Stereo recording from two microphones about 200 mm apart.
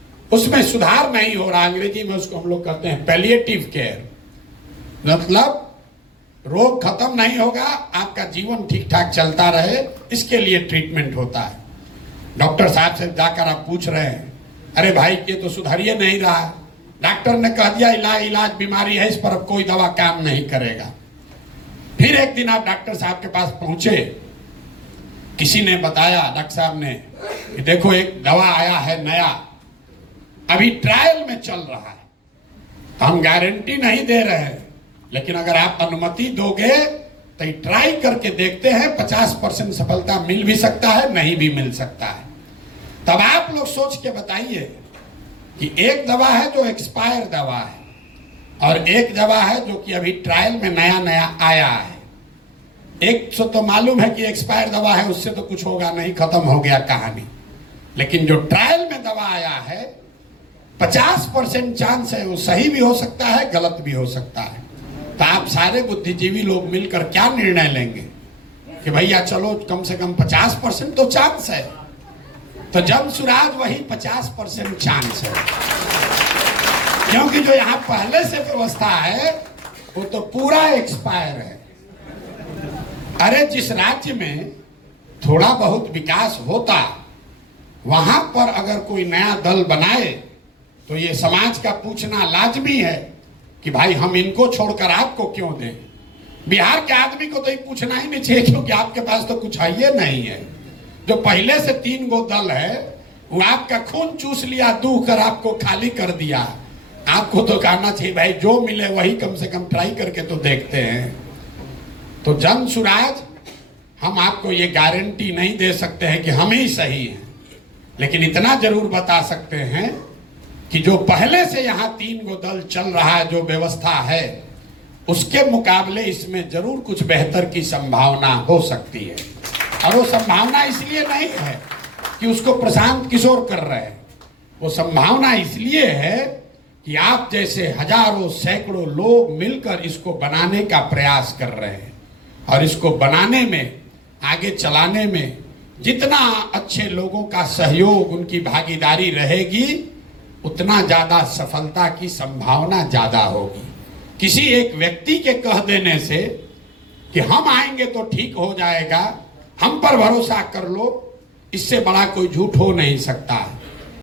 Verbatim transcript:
उसमें सुधार नहीं हो रहा, अंग्रेजी में उसको हम लोग कहते हैं पैलिएटिव केयर, मतलब रोग खत्म नहीं होगा, आपका जीवन ठीक ठाक चलता रहे, इसके लिए ट्रीटमेंट होता है। डॉक्टर साहब से जाकर आप पूछ रहे हैं, अरे भाई ये तो सुधरिए नहीं रहा, डॉक्टर ने कह दिया इलाज इलाज बीमारी है, इस पर अब कोई दवा काम नहीं करेगा। फिर एक दिन आप डॉक्टर साहब के पास पहुंचे, किसी ने बताया, डॉक्टर साहब ने, कि देखो एक दवा आया है नया, अभी ट्रायल में चल रहा है, हम गारंटी नहीं दे रहे हैं, लेकिन अगर आप अनुमति दोगे तो ट्राई करके देखते हैं, पचास परसेंट सफलता मिल भी सकता है, नहीं भी मिल सकता है। तब आप लोग सोच के बताइए कि एक दवा है जो एक्सपायर दवा है और एक दवा है जो कि अभी ट्रायल में नया नया आया है। एक सो तो मालूम है कि एक्सपायर दवा है, उससे तो कुछ होगा नहीं, खत्म हो गया कहानी। लेकिन जो ट्रायल में दवा आया है, पचास परसेंट चांस है वो सही भी हो सकता है, गलत भी हो सकता है। तो आप सारे बुद्धिजीवी लोग मिलकर क्या निर्णय लेंगे कि भैया चलो कम से कम पचास परसेंट तो चांस है, तो जमसुराज वही पचास परसेंट चांस है, क्योंकि जो यहाँ पहले से व्यवस्था है वो तो पूरा एक्सपायर है। अरे जिस राज्य में थोड़ा बहुत विकास होता, वहां पर अगर कोई नया दल बनाए तो ये समाज का पूछना लाजमी है कि भाई हम इनको छोड़कर आपको क्यों दें। बिहार के आदमी को तो ये पूछना ही नहीं चाहिए, क्योंकि आपके पास तो कुछ है ये नहीं है। जो पहले से तीन गो दल है वो आपका खून चूस लिया, दूह कर आपको खाली कर दिया। आपको तो कहना चाहिए भाई जो मिले वही कम से कम ट्राई करके तो देखते हैं। तो जनसुराज हम आपको ये गारंटी नहीं दे सकते हैं कि हम ही सही हैं, लेकिन इतना जरूर बता सकते हैं कि जो पहले से यहाँ तीन गो दल चल रहा है, जो व्यवस्था है, उसके मुकाबले इसमें जरूर कुछ बेहतर की संभावना हो सकती है। और वो संभावना इसलिए नहीं है कि उसको प्रशांत किशोर कर रहे हैं, वो संभावना इसलिए है कि आप जैसे हजारों सैकड़ों लोग मिलकर इसको बनाने का प्रयास कर रहे हैं, और इसको बनाने में, आगे चलाने में जितना अच्छे लोगों का सहयोग, उनकी भागीदारी रहेगी, उतना ज्यादा सफलता की संभावना ज्यादा होगी। किसी एक व्यक्ति के कह देने से कि हम आएंगे तो ठीक हो जाएगा, हम पर भरोसा कर लो, इससे बड़ा कोई झूठ हो नहीं सकता है।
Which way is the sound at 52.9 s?
45° right (ahead or behind).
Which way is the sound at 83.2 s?
50° right (ahead or behind).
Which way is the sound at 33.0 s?
50° right (ahead or behind).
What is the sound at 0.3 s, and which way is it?
Speech, 45° right (ahead or behind).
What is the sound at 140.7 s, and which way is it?
A man's voice, 50° right (ahead or behind).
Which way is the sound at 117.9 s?
50° right (ahead or behind).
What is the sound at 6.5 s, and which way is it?
Speech, 50° right (ahead or behind).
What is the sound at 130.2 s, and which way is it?
A man's voice, 50° right (ahead or behind).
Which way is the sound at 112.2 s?
50° right (ahead or behind).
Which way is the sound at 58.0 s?
50° right (ahead or behind).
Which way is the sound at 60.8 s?
45° right (ahead or behind).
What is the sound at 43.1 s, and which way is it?
Speech, 50° right (ahead or behind).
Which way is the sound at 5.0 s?
45° right (ahead or behind).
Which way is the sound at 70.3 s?
50° right (ahead or behind).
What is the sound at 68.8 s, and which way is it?
A man's voice, 45° right (ahead or behind).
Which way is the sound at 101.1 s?
50° right (ahead or behind).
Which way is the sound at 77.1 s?
50° right (ahead or behind).